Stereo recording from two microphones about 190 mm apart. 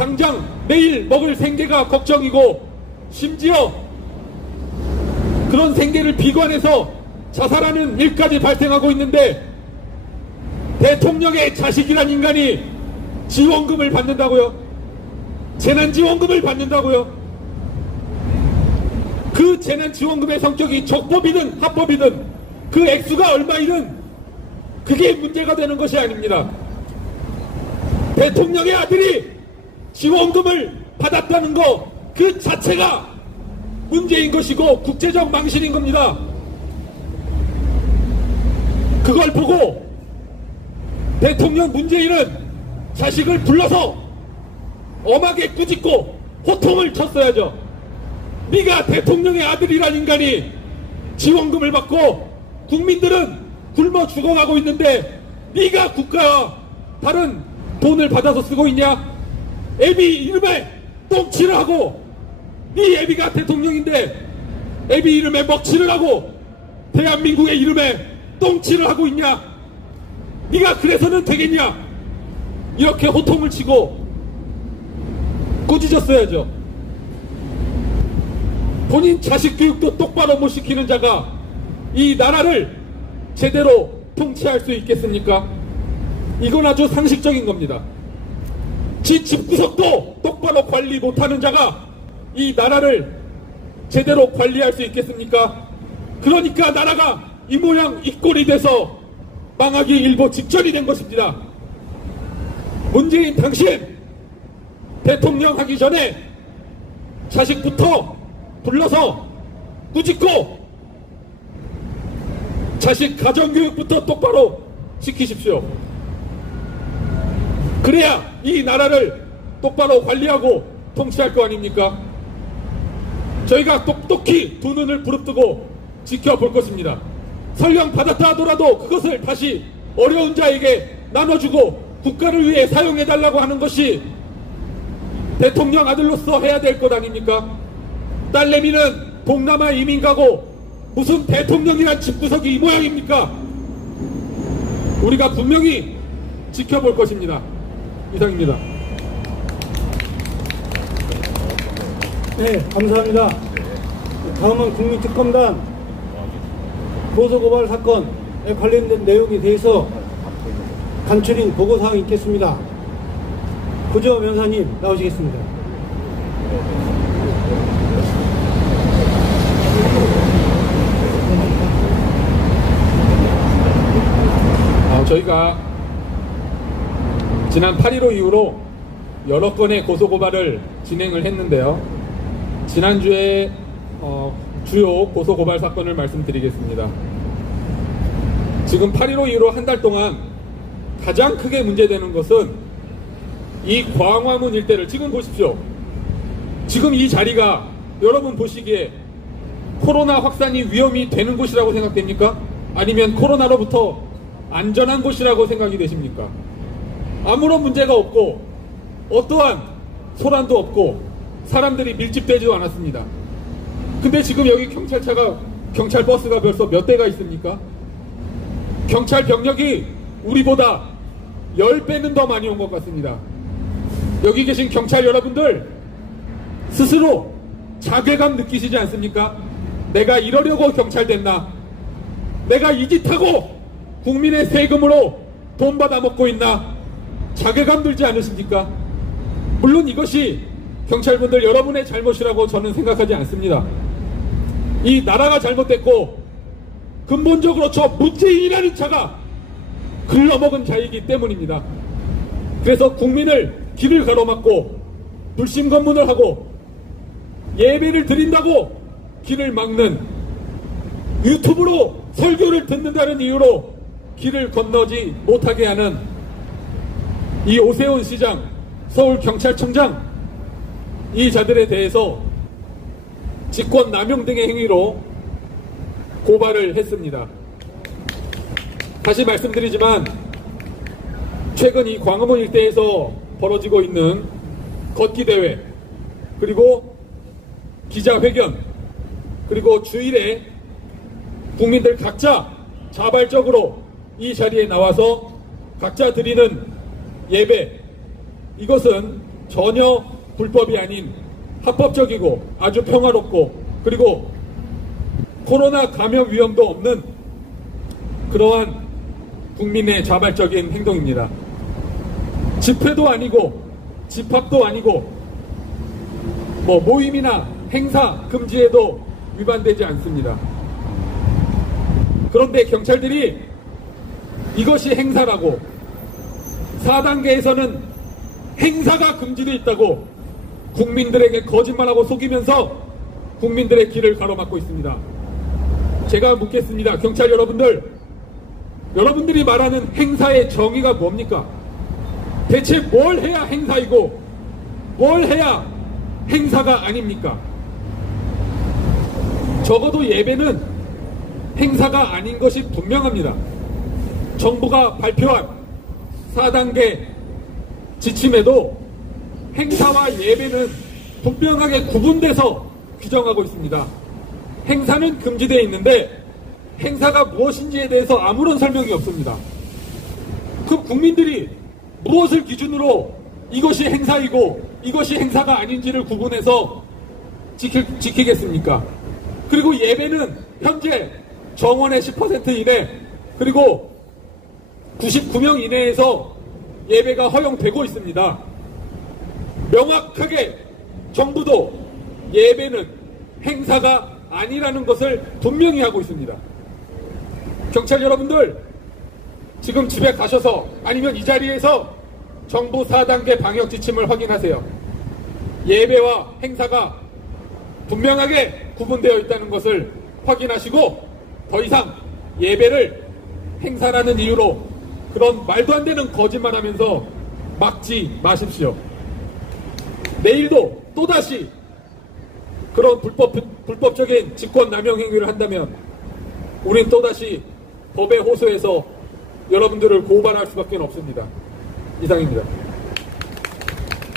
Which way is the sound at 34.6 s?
45° left (ahead or behind).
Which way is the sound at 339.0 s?
45° left (ahead or behind).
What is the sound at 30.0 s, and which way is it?
A man's voice, 45° left (ahead or behind).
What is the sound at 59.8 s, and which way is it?
Speech, 45° left (ahead or behind).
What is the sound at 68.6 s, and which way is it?
Speech, 45° left (ahead or behind).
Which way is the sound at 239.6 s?
45° left (ahead or behind).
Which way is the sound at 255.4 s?
45° left (ahead or behind).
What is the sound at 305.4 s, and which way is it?
A man's voice, 45° left (ahead or behind).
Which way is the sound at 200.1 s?
45° left (ahead or behind).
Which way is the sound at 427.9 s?
45° left (ahead or behind).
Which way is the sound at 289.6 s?
45° left (ahead or behind).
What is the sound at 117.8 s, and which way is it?
Speech, 45° left (ahead or behind).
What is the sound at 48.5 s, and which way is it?
Speech, 45° left (ahead or behind).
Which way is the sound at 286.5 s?
45° left (ahead or behind).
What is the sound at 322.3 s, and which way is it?
A man's voice, 45° left (ahead or behind).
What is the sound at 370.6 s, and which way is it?
A man's voice, 45° left (ahead or behind).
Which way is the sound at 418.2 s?
45° left (ahead or behind).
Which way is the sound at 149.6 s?
65° left (ahead or behind).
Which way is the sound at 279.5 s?
55° left (ahead or behind).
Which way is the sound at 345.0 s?
45° left (ahead or behind).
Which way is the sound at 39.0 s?
45° left (ahead or behind).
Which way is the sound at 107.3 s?
45° left (ahead or behind).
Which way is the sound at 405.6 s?
45° left (ahead or behind).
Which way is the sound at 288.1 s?
45° left (ahead or behind).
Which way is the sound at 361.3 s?
45° left (ahead or behind).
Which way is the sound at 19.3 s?
45° left (ahead or behind).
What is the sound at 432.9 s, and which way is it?
Bird, 60° left (ahead or behind).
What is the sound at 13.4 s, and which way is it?
A man's voice, 45° left (ahead or behind).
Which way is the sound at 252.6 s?
45° left (ahead or behind).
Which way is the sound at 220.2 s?
45° left (ahead or behind).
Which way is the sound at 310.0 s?
45° left (ahead or behind).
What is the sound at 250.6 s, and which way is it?
Speech, 45° left (ahead or behind).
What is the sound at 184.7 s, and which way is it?
Speech, 45° left (ahead or behind).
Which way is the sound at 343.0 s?
45° left (ahead or behind).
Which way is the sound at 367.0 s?
45° left (ahead or behind).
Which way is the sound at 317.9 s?
45° left (ahead or behind).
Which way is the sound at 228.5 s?
45° left (ahead or behind).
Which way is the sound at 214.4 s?
45° left (ahead or behind).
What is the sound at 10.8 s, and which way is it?
A man's voice, 45° left (ahead or behind).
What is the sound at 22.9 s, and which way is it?
Speech, 45° left (ahead or behind).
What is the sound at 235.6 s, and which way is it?
Speech, 45° left (ahead or behind).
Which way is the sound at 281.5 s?
45° left (ahead or behind).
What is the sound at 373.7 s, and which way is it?
A man's voice, 45° left (ahead or behind).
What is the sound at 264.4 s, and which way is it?
A man's voice, 45° left (ahead or behind).